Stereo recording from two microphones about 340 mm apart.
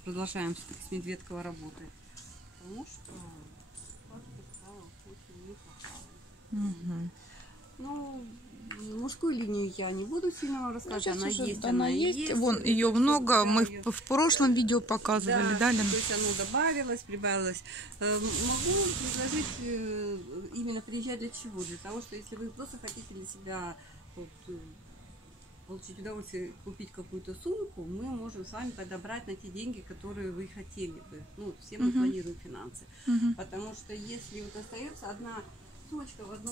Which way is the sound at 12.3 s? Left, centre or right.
Centre.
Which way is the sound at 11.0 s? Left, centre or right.
Centre.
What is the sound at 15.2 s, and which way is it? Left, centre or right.
Speech, right.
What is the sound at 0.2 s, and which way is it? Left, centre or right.
Speech, centre.